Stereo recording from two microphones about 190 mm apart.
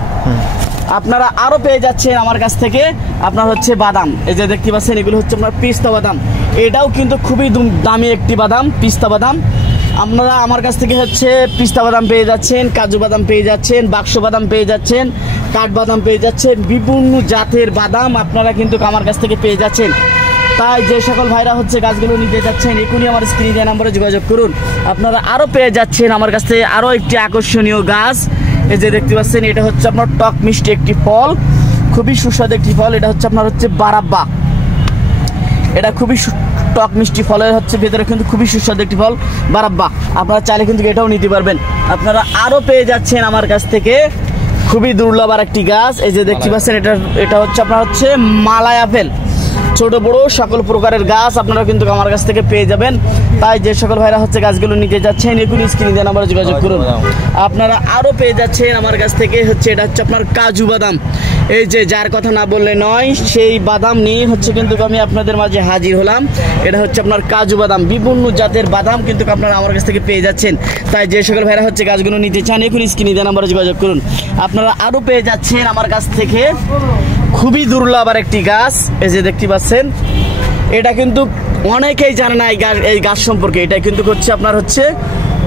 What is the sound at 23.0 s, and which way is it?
A man's voice, 45° left (ahead or behind).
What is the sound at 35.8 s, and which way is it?
Speech, 10° right (ahead or behind).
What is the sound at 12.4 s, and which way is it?
Speech, 40° left (ahead or behind).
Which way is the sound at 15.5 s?
40° left (ahead or behind).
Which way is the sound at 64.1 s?
25° right (ahead or behind).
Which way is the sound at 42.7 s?
10° right (ahead or behind).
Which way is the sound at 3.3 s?
15° left (ahead or behind).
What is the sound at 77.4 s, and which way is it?
Speech, 25° right (ahead or behind).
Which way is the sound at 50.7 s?
10° left (ahead or behind).